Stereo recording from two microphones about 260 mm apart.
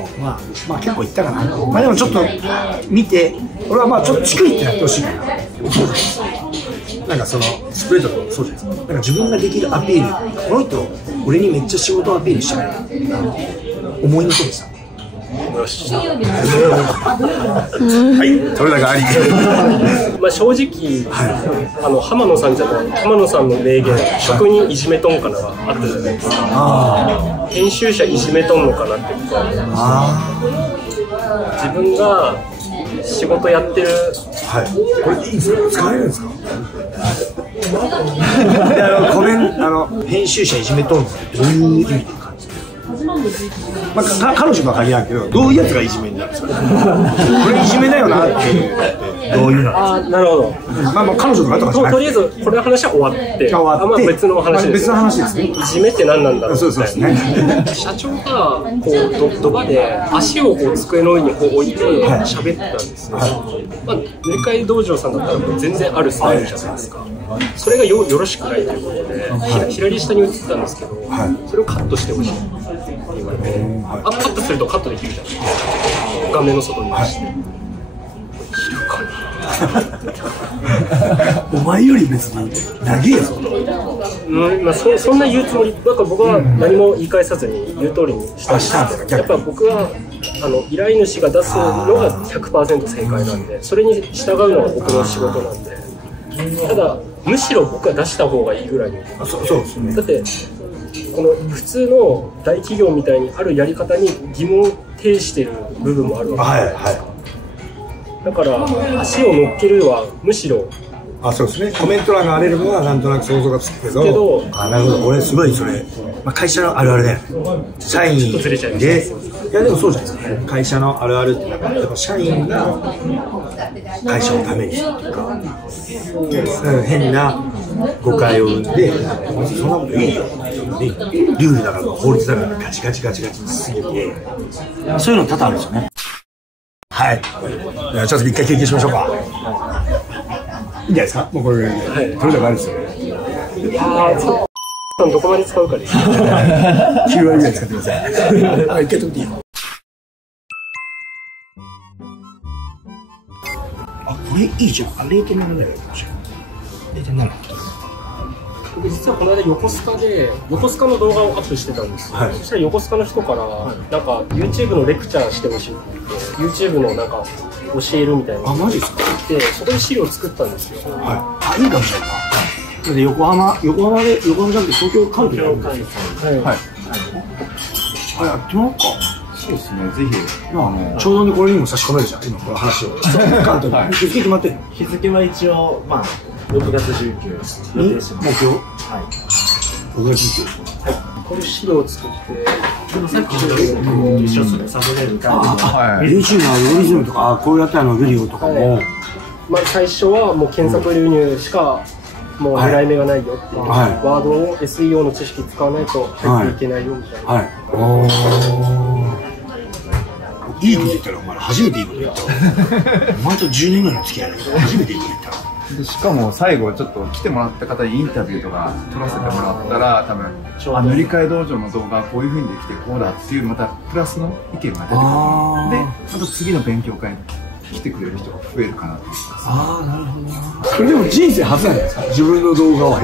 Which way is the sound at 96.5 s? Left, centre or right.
Centre.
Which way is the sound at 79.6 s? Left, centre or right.
Centre.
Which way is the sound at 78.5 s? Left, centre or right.
Centre.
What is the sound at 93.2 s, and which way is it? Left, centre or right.
Speech, centre.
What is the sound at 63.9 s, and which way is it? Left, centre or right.
A man's voice, centre.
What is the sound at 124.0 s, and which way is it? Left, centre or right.
Speech, centre.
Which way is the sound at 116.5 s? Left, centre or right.
Centre.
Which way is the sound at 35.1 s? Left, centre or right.
Centre.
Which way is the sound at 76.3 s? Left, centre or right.
Centre.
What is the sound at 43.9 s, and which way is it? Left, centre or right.
A man's voice, centre.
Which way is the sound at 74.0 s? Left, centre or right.
Centre.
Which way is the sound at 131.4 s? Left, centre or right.
Centre.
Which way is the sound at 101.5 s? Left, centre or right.
Centre.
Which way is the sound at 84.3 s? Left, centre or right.
Centre.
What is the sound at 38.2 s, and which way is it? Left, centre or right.
A man's voice, centre.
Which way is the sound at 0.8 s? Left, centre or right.
Centre.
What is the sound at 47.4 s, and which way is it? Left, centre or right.
A man's voice, centre.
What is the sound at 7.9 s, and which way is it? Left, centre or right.
Speech, centre.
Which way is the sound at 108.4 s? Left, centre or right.
Centre.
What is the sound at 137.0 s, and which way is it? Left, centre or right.
Speech, centre.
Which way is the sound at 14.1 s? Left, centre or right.
Centre.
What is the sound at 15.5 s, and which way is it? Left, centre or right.
Speech, centre.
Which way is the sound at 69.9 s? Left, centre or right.
Centre.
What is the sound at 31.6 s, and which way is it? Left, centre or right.
A man's voice, centre.